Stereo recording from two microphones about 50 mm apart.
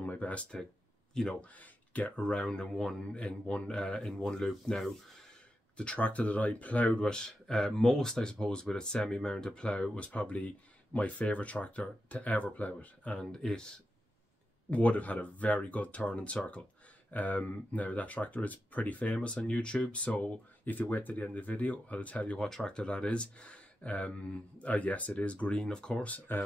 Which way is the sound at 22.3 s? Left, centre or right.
Centre.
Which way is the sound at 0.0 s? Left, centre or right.
Left.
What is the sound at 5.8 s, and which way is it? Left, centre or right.
Speech, left.